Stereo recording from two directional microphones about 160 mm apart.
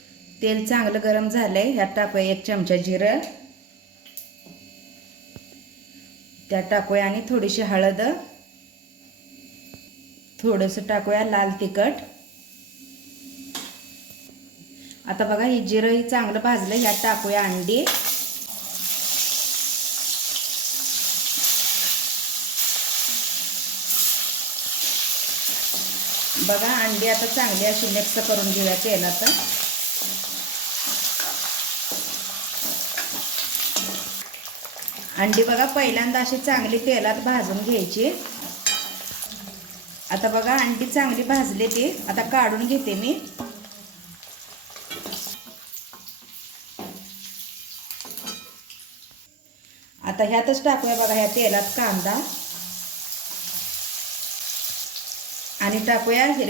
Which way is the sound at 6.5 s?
60° right (ahead or behind).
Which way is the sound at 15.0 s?
60° right (ahead or behind).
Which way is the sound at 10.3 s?
55° right (ahead or behind).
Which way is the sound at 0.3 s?
60° right (ahead or behind).